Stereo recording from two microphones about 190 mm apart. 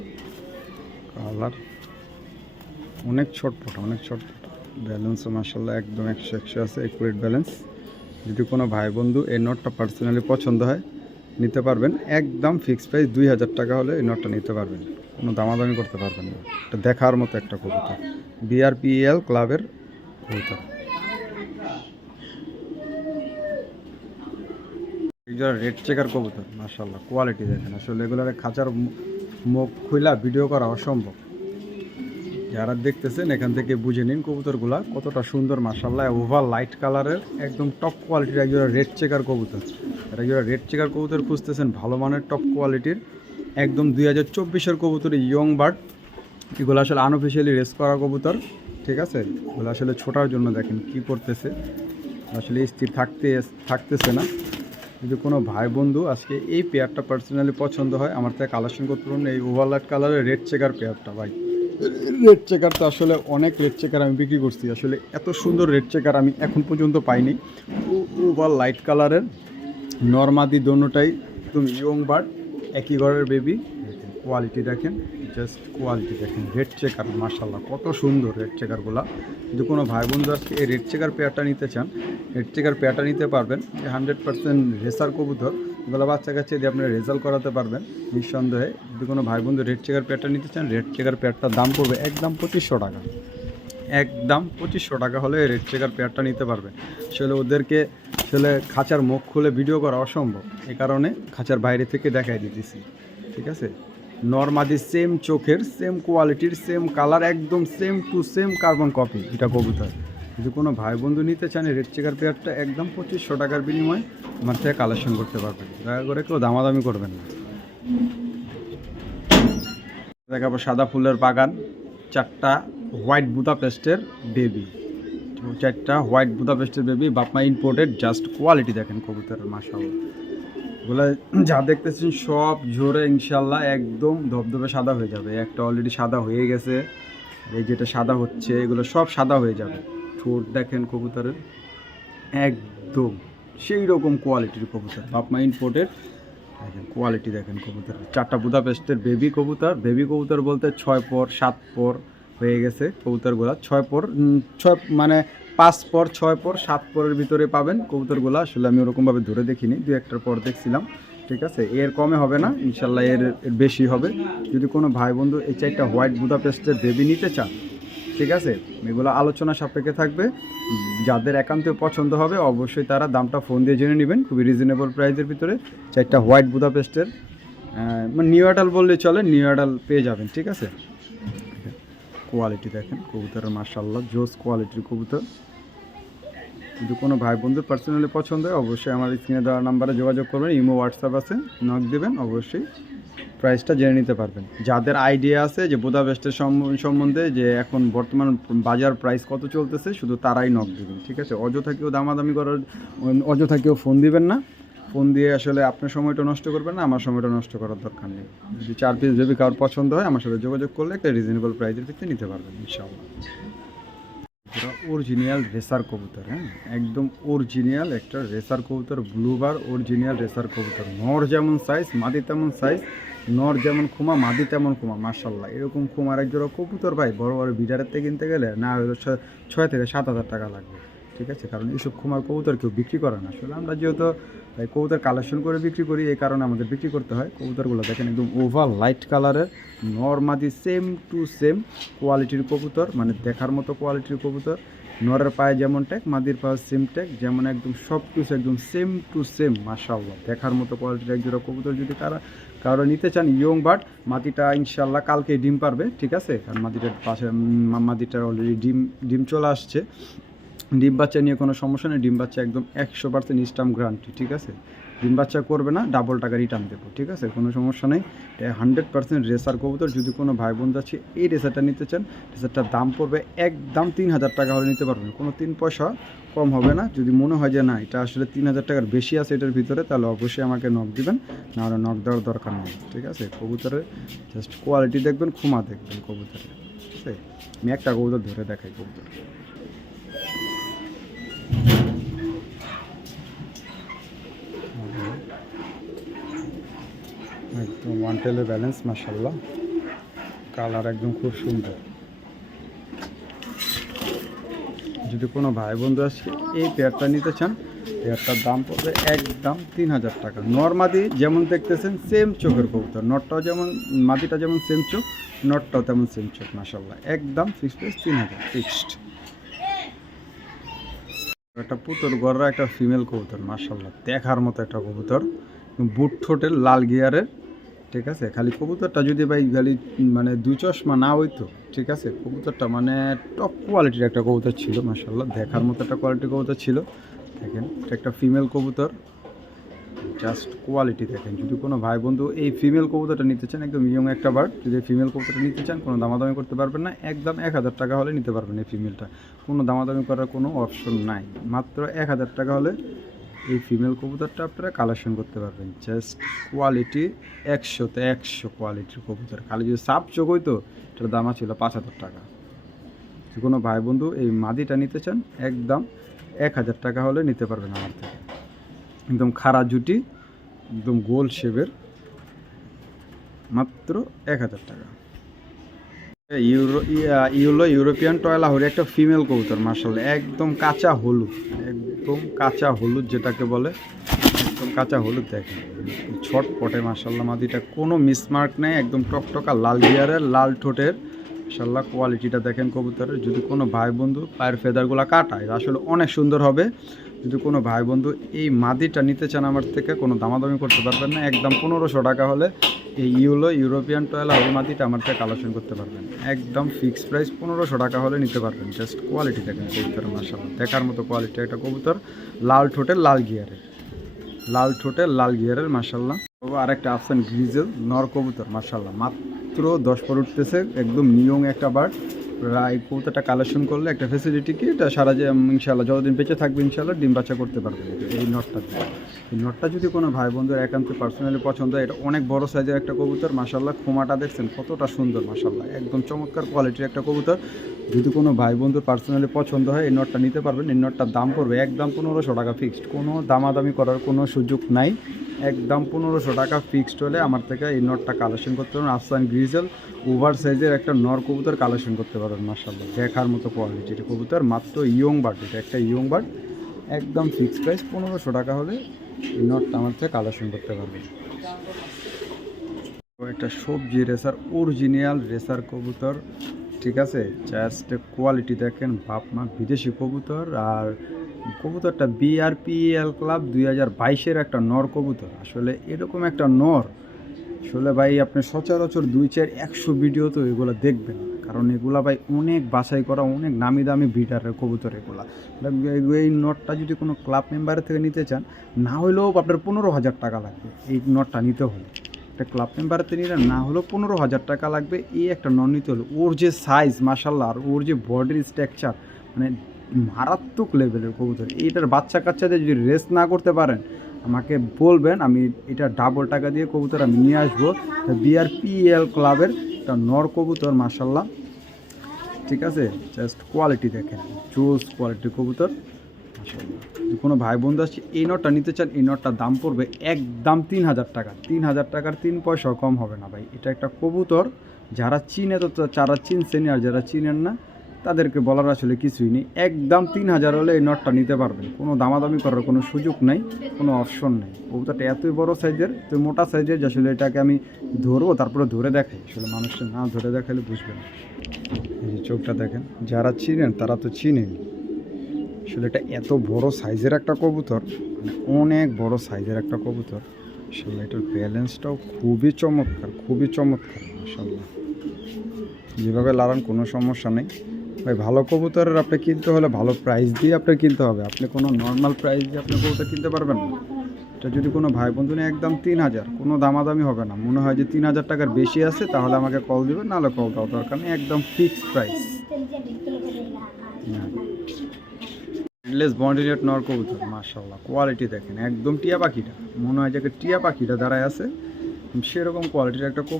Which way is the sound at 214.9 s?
5° left (ahead or behind).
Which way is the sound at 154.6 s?
35° left (ahead or behind).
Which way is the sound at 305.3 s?
Centre (ahead or behind).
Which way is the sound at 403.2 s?
5° left (ahead or behind).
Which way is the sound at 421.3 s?
20° left (ahead or behind).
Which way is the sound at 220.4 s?
25° left (ahead or behind).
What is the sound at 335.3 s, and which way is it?
Speech, 10° left (ahead or behind).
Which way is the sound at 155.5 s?
Centre (ahead or behind).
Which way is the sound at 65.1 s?
Centre (ahead or behind).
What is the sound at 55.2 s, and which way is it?
Speech, 10° left (ahead or behind).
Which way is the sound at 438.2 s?
20° left (ahead or behind).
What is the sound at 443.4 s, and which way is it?
Speech, 10° left (ahead or behind).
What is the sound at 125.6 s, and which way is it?
Speech, 5° left (ahead or behind).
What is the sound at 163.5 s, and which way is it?
Speech, centre (ahead or behind).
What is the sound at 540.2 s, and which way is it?
Speech, 5° left (ahead or behind).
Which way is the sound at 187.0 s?
10° left (ahead or behind).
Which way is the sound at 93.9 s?
Centre (ahead or behind).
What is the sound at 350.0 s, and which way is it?
Speech, 5° left (ahead or behind).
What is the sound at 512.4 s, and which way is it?
Speech, 10° left (ahead or behind).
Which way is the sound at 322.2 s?
5° left (ahead or behind).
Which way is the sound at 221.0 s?
10° left (ahead or behind).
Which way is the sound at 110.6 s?
10° left (ahead or behind).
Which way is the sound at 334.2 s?
25° right (ahead or behind).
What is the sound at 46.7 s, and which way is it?
Speech, 10° left (ahead or behind).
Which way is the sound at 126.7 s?
25° left (ahead or behind).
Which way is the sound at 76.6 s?
5° right (ahead or behind).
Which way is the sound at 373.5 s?
Centre (ahead or behind).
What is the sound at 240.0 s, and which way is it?
Speech, 5° left (ahead or behind).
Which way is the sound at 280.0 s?
Centre (ahead or behind).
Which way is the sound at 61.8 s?
20° left (ahead or behind).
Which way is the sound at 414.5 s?
Centre (ahead or behind).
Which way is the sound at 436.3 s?
Centre (ahead or behind).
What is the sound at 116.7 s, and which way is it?
Speech, centre (ahead or behind).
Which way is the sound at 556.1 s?
Centre (ahead or behind).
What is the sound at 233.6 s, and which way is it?
Speech, 10° left (ahead or behind).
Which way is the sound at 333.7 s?
5° left (ahead or behind).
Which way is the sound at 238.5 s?
25° left (ahead or behind).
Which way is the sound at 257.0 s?
5° right (ahead or behind).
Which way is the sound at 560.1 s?
20° left (ahead or behind).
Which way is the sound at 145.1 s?
30° left (ahead or behind).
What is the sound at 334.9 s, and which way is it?
A man's voice, 10° right (ahead or behind).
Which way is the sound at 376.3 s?
5° left (ahead or behind).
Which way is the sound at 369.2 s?
5° left (ahead or behind).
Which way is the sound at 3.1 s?
Centre (ahead or behind).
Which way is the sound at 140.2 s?
10° left (ahead or behind).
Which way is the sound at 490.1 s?
15° left (ahead or behind).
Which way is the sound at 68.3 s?
5° left (ahead or behind).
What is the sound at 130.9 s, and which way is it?
Speech, 10° left (ahead or behind).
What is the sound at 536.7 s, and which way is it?
Speech, 10° left (ahead or behind).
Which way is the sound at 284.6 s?
Centre (ahead or behind).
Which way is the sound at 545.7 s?
5° left (ahead or behind).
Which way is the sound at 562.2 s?
25° left (ahead or behind).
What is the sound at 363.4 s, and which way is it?
Speech, 10° left (ahead or behind).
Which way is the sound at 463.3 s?
10° left (ahead or behind).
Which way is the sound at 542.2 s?
5° left (ahead or behind).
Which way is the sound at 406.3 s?
Centre (ahead or behind).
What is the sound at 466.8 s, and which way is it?
A man's voice, 5° left (ahead or behind).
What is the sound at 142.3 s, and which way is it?
Speech, 10° left (ahead or behind).